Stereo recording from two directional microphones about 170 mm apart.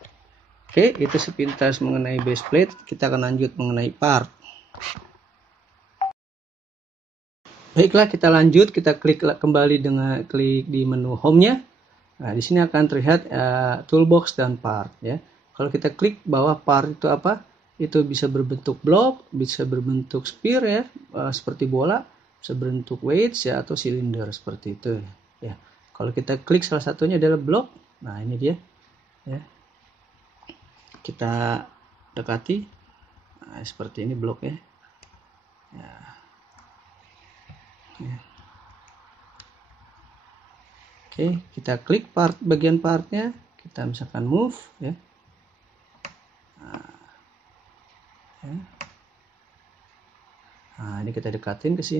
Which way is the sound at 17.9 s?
5° right (ahead or behind).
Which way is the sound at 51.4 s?
10° right (ahead or behind).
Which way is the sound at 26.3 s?
10° right (ahead or behind).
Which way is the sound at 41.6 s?
15° right (ahead or behind).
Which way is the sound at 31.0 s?
15° right (ahead or behind).